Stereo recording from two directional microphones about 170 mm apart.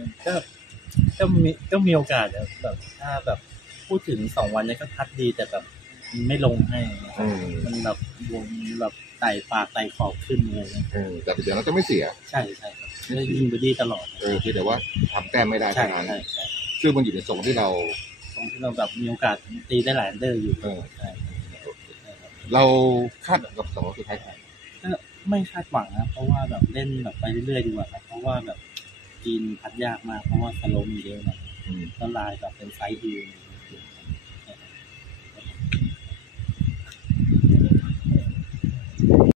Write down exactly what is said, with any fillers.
ก็ก็มีก็มีโอกาสแบบถ้าแบบพูดถึงสองวันนี้ก็พัดดีแต่แบบไม่ลงให้มันแบบวงแบบไต่ปากไต่ขอบขึ้นเลยแต่เดี๋ยวเราจะไม่เสียใช่ใช่ครับไม่ยิงไปดีตลอดเออที่แต่ว่าทำแต้มไม่ได้เท่านั้นซึ่งมันอยู่ในทรงที่เราทรงที่เราแบบมีโอกาสตีได้หลายอันเดอร์อยู่เออใช่เราคาดกับสองสุดท้ายก็ไม่คาดหวังนะเพราะว่าแบบเล่นแบบไปเรื่อยๆดีกว่าครับเพราะว่าแบบจีนพัดยากมากเพราะว่าสโลมีเยอะนะก็ลายแบบเป็นไซส์ดี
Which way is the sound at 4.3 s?
Centre (ahead or behind).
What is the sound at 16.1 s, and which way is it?
Speech, centre (ahead or behind).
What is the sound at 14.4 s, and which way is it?
A man's voice, 45° right (ahead or behind).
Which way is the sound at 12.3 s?
Centre (ahead or behind).